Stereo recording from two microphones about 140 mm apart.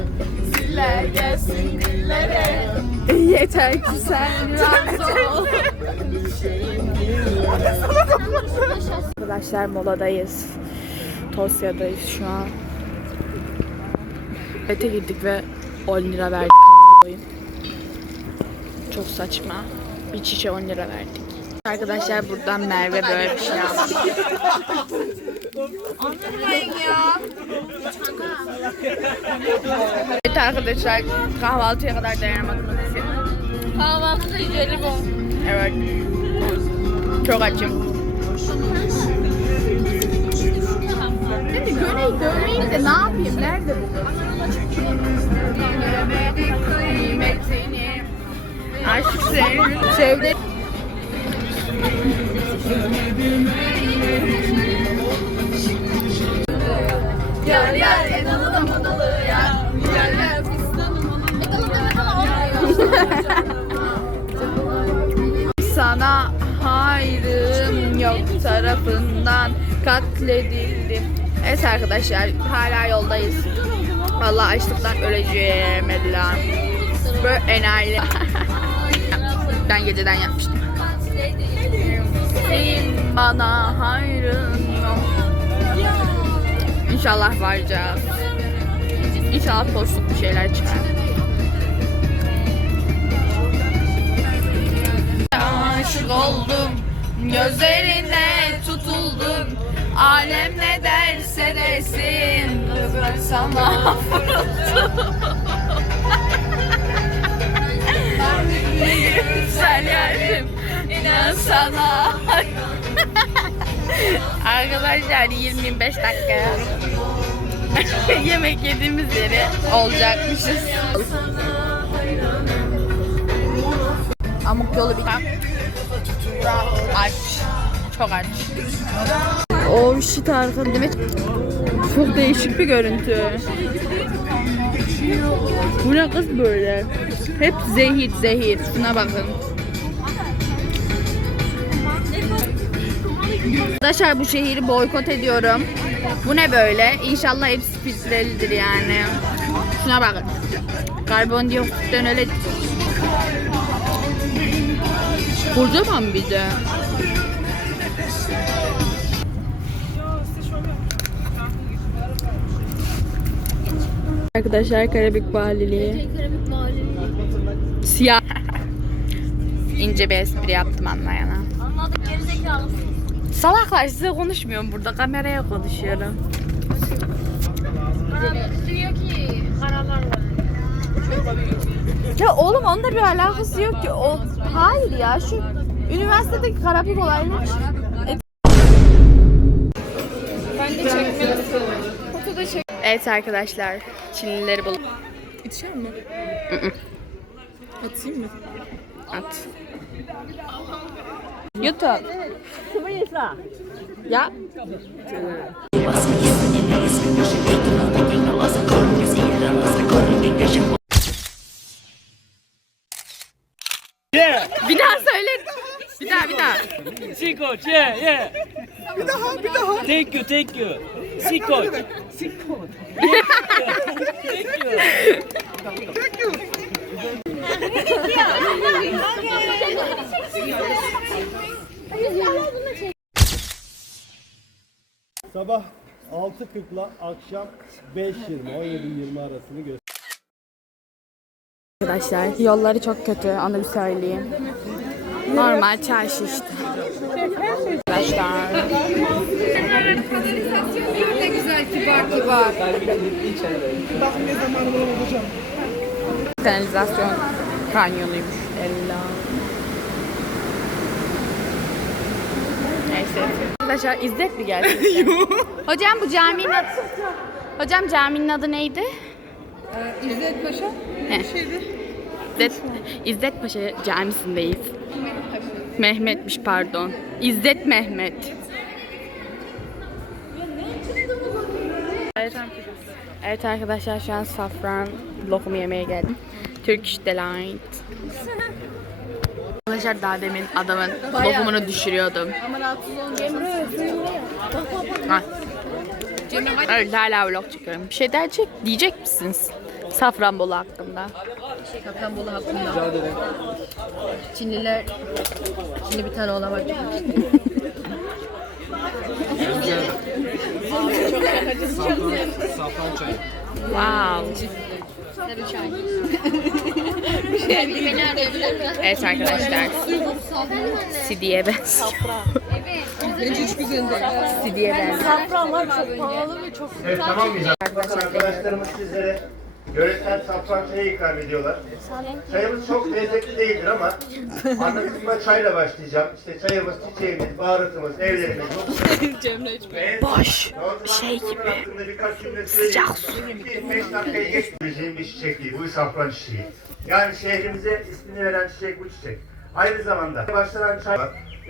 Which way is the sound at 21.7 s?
Centre (ahead or behind).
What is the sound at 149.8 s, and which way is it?
Speech, 5° right (ahead or behind).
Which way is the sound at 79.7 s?
30° right (ahead or behind).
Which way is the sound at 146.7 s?
20° right (ahead or behind).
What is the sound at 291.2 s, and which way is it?
Speech, 15° left (ahead or behind).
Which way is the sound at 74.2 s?
20° right (ahead or behind).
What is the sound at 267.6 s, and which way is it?
A woman's voice, centre (ahead or behind).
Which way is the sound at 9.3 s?
10° right (ahead or behind).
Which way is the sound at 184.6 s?
25° left (ahead or behind).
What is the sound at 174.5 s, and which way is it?
Speech, 10° right (ahead or behind).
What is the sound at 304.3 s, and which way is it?
Speech, 20° right (ahead or behind).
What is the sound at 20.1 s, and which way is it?
Speech, 15° right (ahead or behind).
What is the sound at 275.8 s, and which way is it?
A woman's voice, 5° left (ahead or behind).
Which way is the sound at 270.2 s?
40° right (ahead or behind).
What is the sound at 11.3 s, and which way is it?
Speech, 10° right (ahead or behind).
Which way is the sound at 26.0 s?
70° right (ahead or behind).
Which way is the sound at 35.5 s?
10° left (ahead or behind).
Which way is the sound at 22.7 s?
15° left (ahead or behind).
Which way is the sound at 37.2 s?
10° right (ahead or behind).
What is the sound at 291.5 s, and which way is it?
Speech, 10° right (ahead or behind).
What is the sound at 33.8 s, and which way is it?
Speech, 90° right.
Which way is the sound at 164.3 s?
5° right (ahead or behind).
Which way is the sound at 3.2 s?
20° left (ahead or behind).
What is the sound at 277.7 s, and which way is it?
A woman's voice, 5° left (ahead or behind).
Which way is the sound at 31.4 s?
10° right (ahead or behind).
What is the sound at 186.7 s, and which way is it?
Speech, 30° left (ahead or behind).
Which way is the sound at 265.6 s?
5° left (ahead or behind).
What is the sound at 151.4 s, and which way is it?
Speech, 5° right (ahead or behind).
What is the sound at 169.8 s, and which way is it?
Speech, 20° right (ahead or behind).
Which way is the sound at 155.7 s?
35° right (ahead or behind).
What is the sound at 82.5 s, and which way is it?
Music, 15° right (ahead or behind).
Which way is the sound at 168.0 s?
10° right (ahead or behind).